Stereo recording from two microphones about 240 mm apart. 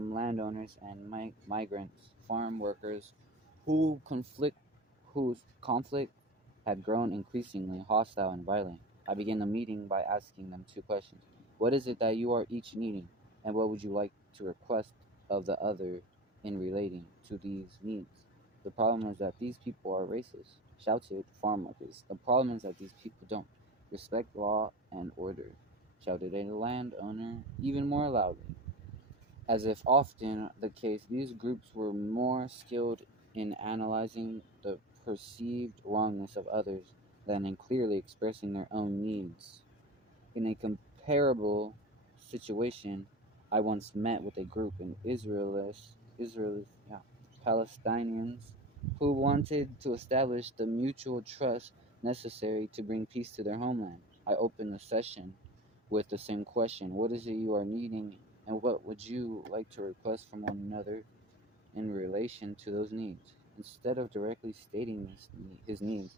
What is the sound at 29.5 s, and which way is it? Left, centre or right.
Speech, right.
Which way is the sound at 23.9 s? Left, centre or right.
Right.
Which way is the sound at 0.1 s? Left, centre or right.
Right.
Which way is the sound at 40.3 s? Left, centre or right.
Right.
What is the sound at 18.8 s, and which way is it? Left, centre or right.
Speech, right.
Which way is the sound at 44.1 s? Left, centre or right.
Right.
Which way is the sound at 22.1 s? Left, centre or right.
Right.